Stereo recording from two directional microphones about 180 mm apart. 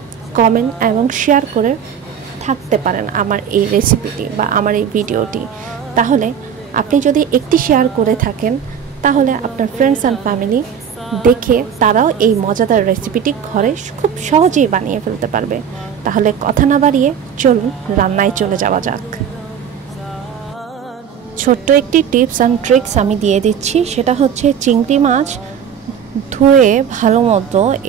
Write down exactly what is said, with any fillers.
Comment এবং share করে থাকতে পারেন আমার এই রেসিপিটি বা আমার এই ভিডিওটি। তাহলে আপনি যদি একটি শেয়ার করে থাকেন তাহলে আপনার ফ্রেন্ডস অ্যান্ড ফ্যামিলি দেখে তারাও এই মজাদার রেসিপিটি ঘরে খুব সহজেই বানিয়ে ফেলতে পারবে। তাহলে কথা না বাড়িয়ে চলুন রান্নায় চলে যাওয়া যাক। ছোট্ট একটি টিপস অ্যান্ড ট্রিক্স আমি দিয়ে দিচ্ছি, সেটা হচ্ছে চিংড়ি মাছ ধুয়ে ভালো মতো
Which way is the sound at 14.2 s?
40° right (ahead or behind).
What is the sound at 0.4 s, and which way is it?
A woman's voice, 50° right (ahead or behind).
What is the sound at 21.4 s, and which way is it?
A woman's voice, 50° right (ahead or behind).